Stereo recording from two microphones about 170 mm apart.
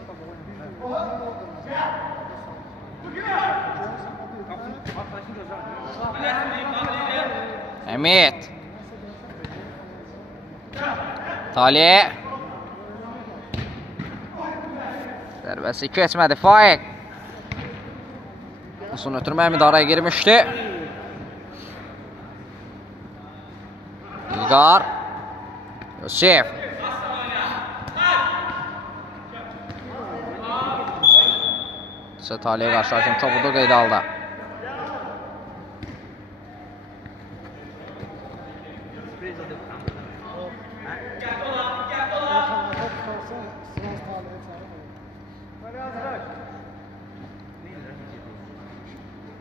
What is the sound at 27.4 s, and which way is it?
Basketball bounce, 35° right (ahead or behind).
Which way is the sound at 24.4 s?
10° right (ahead or behind).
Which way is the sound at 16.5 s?
5° right (ahead or behind).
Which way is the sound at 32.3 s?
5° right (ahead or behind).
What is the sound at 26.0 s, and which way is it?
A man's voice, 10° right (ahead or behind).